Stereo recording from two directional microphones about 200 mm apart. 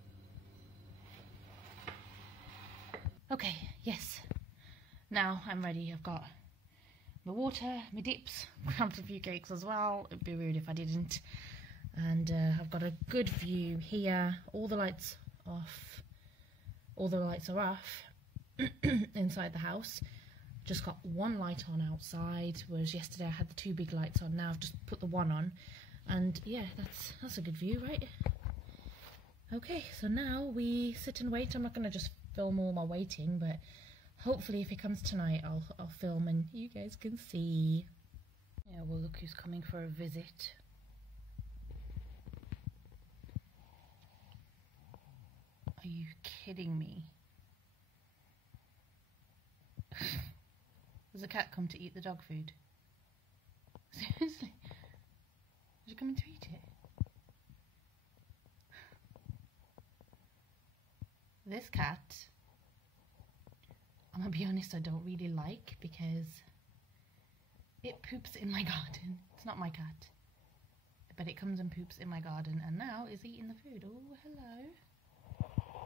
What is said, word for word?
Okay, yes, now I'm ready. I've got my water, my dips, cramped a few cakes as well. It'd be rude if I didn't. And uh, I've got a good view here. All the lights off. All the lights are off inside the house. Just got one light on outside, whereas yesterday I had the two big lights on. Now I've just put the one on. And yeah, that's that's a good view, right? Okay, so now we sit and wait. I'm not going to just film all my waiting, but hopefully if it comes tonight, I'll, I'll film and you guys can see. Yeah, well, look who's coming for a visit. Are you kidding me? Has the cat come to eat the dog food? Seriously? Is she coming to eat it? This cat, I'm gonna be honest, I don't really like because it poops in my garden. It's not my cat, but it comes and poops in my garden, and now is eating the food. Oh, hello.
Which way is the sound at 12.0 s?
25° right (ahead or behind).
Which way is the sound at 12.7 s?
35° right (ahead or behind).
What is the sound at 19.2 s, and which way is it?
Speech, 25° right (ahead or behind).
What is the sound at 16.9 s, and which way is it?
Speech, 30° right (ahead or behind).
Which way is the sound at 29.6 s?
30° right (ahead or behind).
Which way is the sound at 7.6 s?
Centre (ahead or behind).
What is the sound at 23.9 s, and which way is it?
Speech, 45° right (ahead or behind).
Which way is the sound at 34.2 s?
30° right (ahead or behind).